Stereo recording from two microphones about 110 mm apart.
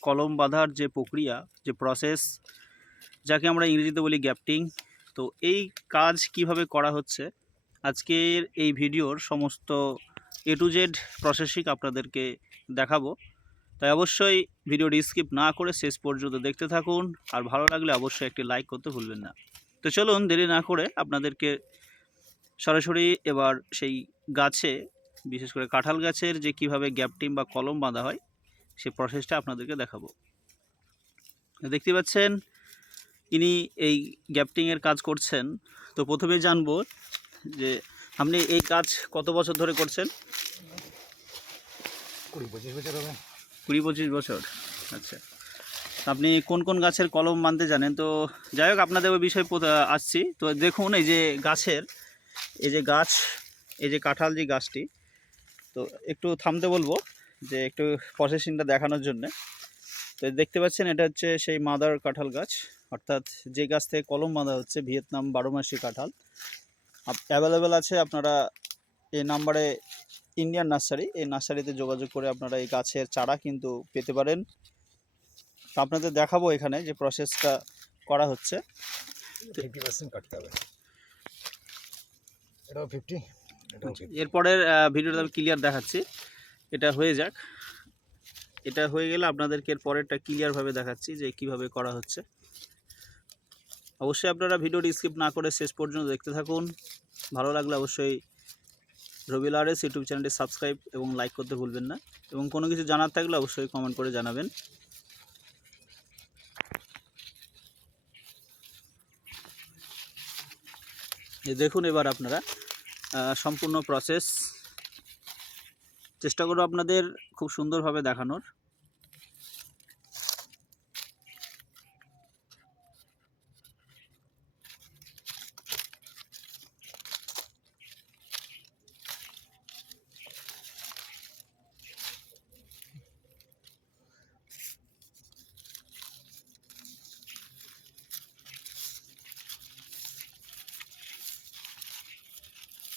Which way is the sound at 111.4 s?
20° left (ahead or behind).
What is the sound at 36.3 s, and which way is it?
Speech, 35° left (ahead or behind).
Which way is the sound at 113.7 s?
20° left (ahead or behind).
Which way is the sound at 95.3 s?
15° left (ahead or behind).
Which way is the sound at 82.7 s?
55° left (ahead or behind).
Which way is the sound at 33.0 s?
35° left (ahead or behind).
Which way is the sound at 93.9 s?
10° left (ahead or behind).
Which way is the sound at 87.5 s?
5° right (ahead or behind).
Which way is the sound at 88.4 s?
10° left (ahead or behind).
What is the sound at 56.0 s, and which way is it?
Speech, 10° left (ahead or behind).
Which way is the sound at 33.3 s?
15° left (ahead or behind).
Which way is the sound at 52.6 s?
25° left (ahead or behind).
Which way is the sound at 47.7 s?
25° left (ahead or behind).